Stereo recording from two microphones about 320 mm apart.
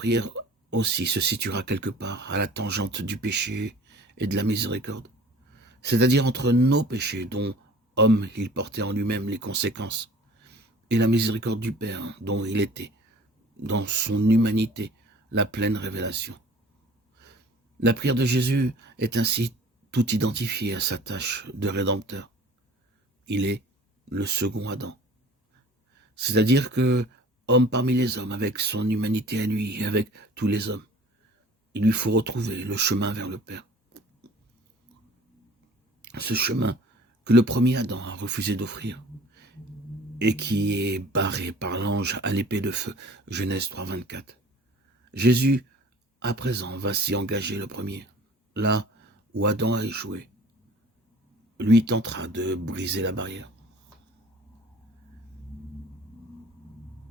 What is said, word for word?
prière aussi se situera quelque part à la tangente du péché et de la miséricorde, c'est-à-dire entre nos péchés dont homme il portait en lui-même les conséquences, et la miséricorde du Père dont il était, dans son humanité, la pleine révélation. La prière de Jésus est ainsi tout identifiée à sa tâche de Rédempteur. Il est le second Adam. C'est-à-dire que, homme parmi les hommes, avec son humanité à lui et avec tous les hommes, il lui faut retrouver le chemin vers le Père. Ce chemin que le premier Adam a refusé d'offrir et qui est barré par l'ange à l'épée de feu, Genèse trois, vingt-quatre. Jésus, à présent, va s'y engager le premier, là où Adam a échoué. Lui tentera de briser la barrière.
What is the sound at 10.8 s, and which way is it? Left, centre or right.
Speech, right.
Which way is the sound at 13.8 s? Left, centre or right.
Right.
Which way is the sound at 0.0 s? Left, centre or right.
Right.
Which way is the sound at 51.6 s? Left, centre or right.
Right.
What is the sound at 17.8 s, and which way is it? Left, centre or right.
Speech, right.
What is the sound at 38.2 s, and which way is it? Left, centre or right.
Speech, right.